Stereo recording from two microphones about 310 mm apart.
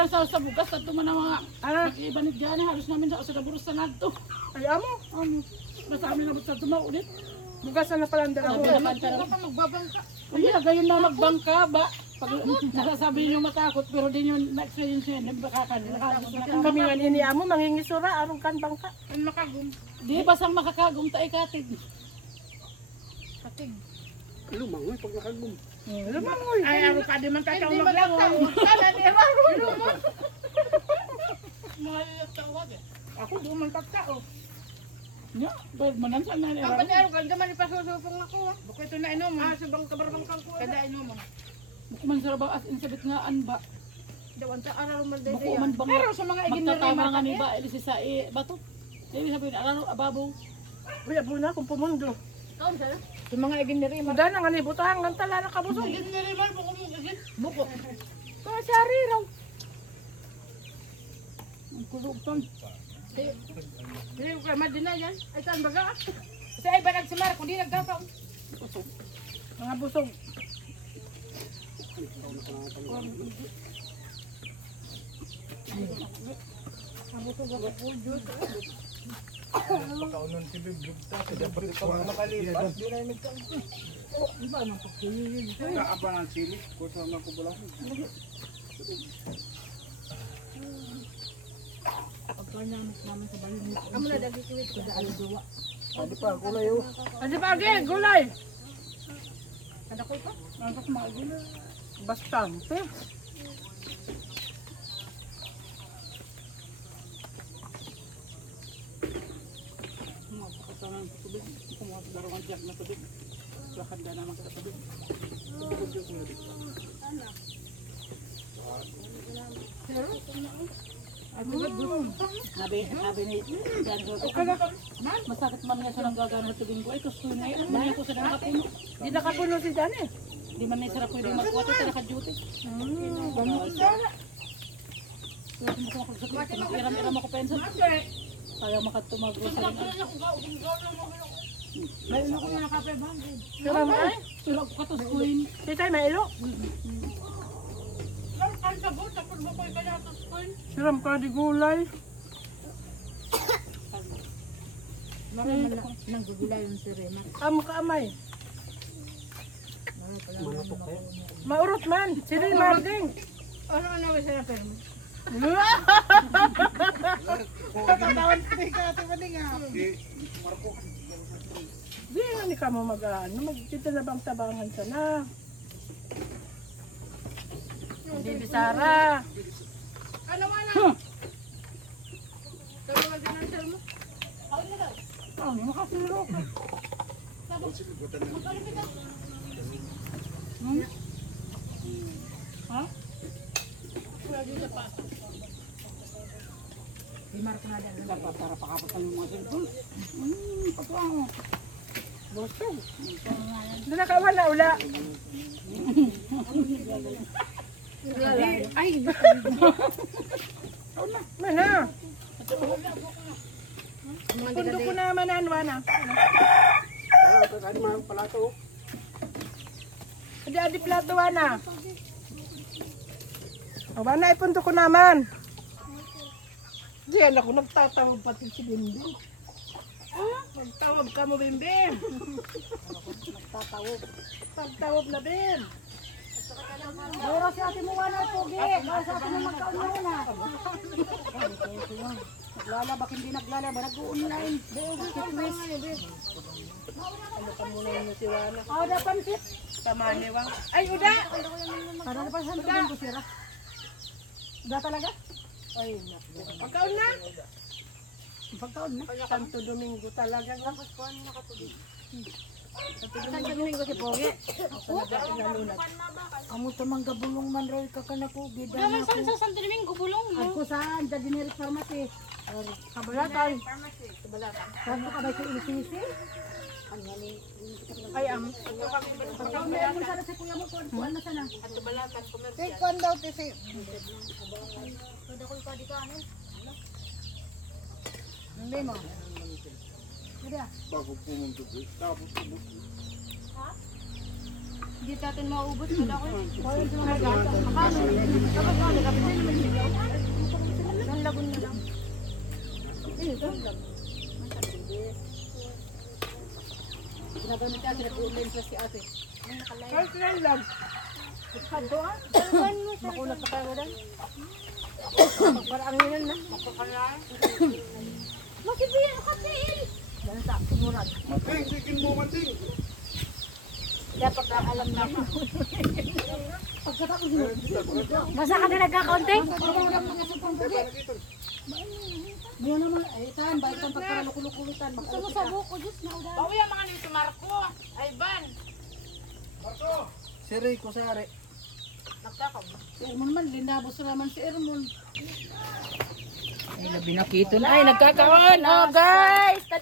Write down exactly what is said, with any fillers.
Sa sa bugas at man mga ibanit gani halos namin sa sa bursa nadto. Ay amo, amo. Basta amin na sa tuma ulit. Bugas na palanda ako. Baka magbabangka. Ay gayon na magbangka ba. Pag nasasabi niyo matakot pero din yung na-experience niya baka kan. Kami nga ini amo mangingisura aron kan bangka. Ang makagum. Di basang makakagum ta ikatig. Katig. Lumangoy pag nakagum. Lumangoy. Ay aron ka di man ta taw maglangoy. Kana ni aron. Mga tawag eh. Ako do man pagtao. Nya, pag manan sa na ni aron. Ang pati aron kan man ipasusupong ako. Buko ito na inom. Ah, subang kabarbang kan ko. Kada inom. Buko man sa ba as in sabit nga anba. Dawan ta araw man dede. Buko man bang. Pero sa mga iginirema nga ni ba elisi sa bato. Dili sabi araw ababaw. Uy, abo na kung pumundo. Kaon sala? Sa mga iginirema. Dana nga ni butahan kan tala na kabusog. Iginirema buko mo igin. Buko. Ka sari raw. Ang kulog ton. Dili ko madina yan. Ay tan baga. Sa ay barag si Marco di nagdapaw. Busog. Mga busog. Ang busog ba po jud? Pakaunon si Bibugta sa dapat ito makalipas di na imigkan. Oh, iba man to. Kaapa ng sili ko sa mga kubulang. Pagkanya naman sa bayo mo. Amo na dagi kiwit ko sa alduwa. Adi pa gulay oh. Adi pa agi gulay. Kada ko pa? Nantok magulay. Bastante. Mapakasanan sa tubig. Kumuha sa darangan jack na tubig. Lakanda naman sa tubig. Tubig yung tubig. Ano? Pero? Ano ba doon? Nabi, nabi ni Janjo. Masakit man nga siya ng gagana sa tubig ko. Ay, gusto ngayon. Dahil ko sa nakapuno. Di nakapuno si Jan eh. Di man na sarap pwede magkuha ito, naka-duty. Hmm, ganun isa. Iram-iram ako pensa. Kaya makatumagro sa rin. May ilo ko na nakape ba? Sila mo ay? Sila ko katuskuin. Sitay, may ilo? Ang sabot, tapos mo ko yung kanya katuskuin. Siram ka di gulay. Nang gugulay yung sirema. Amo ka amay. Maurot man, sila marding. Ano ano ba sila pero? Tatawan ka ate maning ha. Di ani ka mo mag-ano, magtita na bang tabangan sana. Hindi bisara. Ano man na? Ano, makasiro ka. Hmm? Ha? Limar ka na dyan. Dapat para pakapatan yung mga cellphone. Hmm, patuwa mo. Bosog. Nanakawala ula. Ay, mana? Pundo ko na mananwa na. Ano, kakani mga palato. Adi-adi plato na. O, wana, ipunto ko naman. Diyan ako nagtatawag pati si Bimbim. Ah, magtawag ka mo, Bimbim. Nagtatawag. Pagtawag na, Bim. Dora si ate mo wana pogi. Dora si ate mo magkaunlaw na. Naglalaba, hindi naglalaba. Nag-online. Ano ka muna yun si Wana? Oh, da pansit. Tamani wang. Ay, Uda! Para na pa sa hantong busira. Uda talaga? Ay, naku. Pagkaon na? Pagkaon na? Santo Domingo talaga. Tapos po, ano nakatubig? Santo Domingo si Pogi. Amo sa mga bulong man rin kakanakugid. Naman saan sa Santo Domingo bulong mo? Ako saan? Sa generic pharmacy. Kabalatan. Kabalatan. Saan mo ka ba sa ilisisi? Ay, am. Pagkaon na mo sana sa kuya mo. Kuhan na sana. At kabalatan. Take one daw. Pwede ko ikaw dito anin. Hindi mo. Pwede ah. Bakit pumuntok eh? Tapos pumuntok. Ha? Hindi natin maubos. Pwede ako eh. Pwede ko na gata. Makano? Tapos ako nagkapitin. Ang lagun na lang. Eh, ito. Ginagamit natin na problem sa si ate. First lang lang. Kado ah. Makulat sa tayo dan. Magparaanginan na. Magpapalayan. Makibiyan katiin. Ganun sa kumurad. Mating, sikin mo mating. Dapat na alam na ako. Masa ka na nagkakaunting? Mo naman, ay tan, baik tan pagkalukulukulitan. Sama sa buko, Diyos na ulan. Bawi ang mga nito, Marco. Ay, Ban. Marco. Si Rico, si Ari. Nagtakab. Si Ermon man, linabos naman si Ermon. Ay, labi na kito na. Ay, nagkakaon. Oh, guys.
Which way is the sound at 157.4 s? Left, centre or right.
Centre.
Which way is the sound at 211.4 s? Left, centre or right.
Centre.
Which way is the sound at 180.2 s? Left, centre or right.
Right.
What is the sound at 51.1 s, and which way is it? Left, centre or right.
Speech, centre.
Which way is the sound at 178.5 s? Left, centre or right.
Centre.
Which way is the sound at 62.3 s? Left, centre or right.
Centre.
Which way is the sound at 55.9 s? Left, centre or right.
Right.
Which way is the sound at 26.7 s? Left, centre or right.
Right.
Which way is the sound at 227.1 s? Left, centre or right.
Centre.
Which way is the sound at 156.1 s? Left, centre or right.
Right.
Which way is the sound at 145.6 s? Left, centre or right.
Centre.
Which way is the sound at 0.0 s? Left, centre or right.
Centre.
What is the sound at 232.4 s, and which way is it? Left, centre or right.
Speech, centre.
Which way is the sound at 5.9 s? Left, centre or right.
Centre.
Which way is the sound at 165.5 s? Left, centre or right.
Centre.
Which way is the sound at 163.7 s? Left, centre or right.
Right.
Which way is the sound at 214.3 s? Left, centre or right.
Right.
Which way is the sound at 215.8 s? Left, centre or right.
Left.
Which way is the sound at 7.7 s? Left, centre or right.
Centre.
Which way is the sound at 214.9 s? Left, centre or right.
Centre.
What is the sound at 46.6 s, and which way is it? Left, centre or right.
Speech, centre.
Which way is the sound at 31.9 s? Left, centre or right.
Right.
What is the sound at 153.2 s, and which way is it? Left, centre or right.
Cough, right.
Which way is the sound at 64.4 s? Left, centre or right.
Right.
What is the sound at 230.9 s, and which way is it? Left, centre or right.
Speech, left.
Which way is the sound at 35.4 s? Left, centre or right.
Centre.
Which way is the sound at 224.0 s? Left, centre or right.
Centre.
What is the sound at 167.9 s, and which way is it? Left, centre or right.
Speech, right.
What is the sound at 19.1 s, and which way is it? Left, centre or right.
Speech, right.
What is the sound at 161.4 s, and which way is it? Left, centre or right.
Speech, centre.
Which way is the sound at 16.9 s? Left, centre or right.
Centre.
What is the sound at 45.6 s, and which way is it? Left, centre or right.
Speech, centre.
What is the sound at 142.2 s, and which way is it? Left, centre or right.
Speech, right.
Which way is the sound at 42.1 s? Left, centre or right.
Centre.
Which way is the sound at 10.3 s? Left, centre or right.
Right.